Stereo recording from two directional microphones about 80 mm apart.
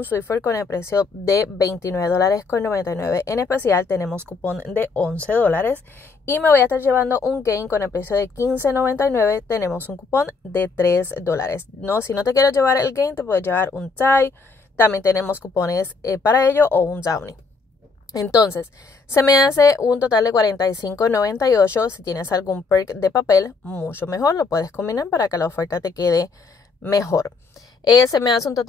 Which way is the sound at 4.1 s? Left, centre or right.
Centre.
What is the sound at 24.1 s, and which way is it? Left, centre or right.
Speech, left.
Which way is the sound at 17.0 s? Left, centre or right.
Left.